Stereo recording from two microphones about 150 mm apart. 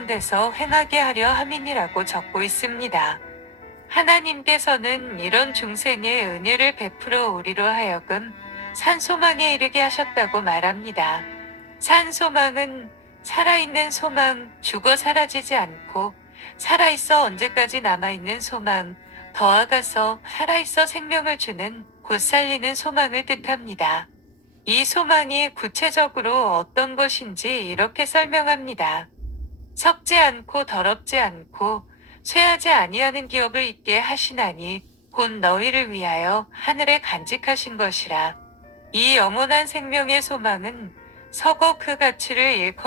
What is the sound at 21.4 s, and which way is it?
A woman's voice, 50° left (ahead or behind).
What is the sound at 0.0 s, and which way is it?
A woman's voice, 45° left (ahead or behind).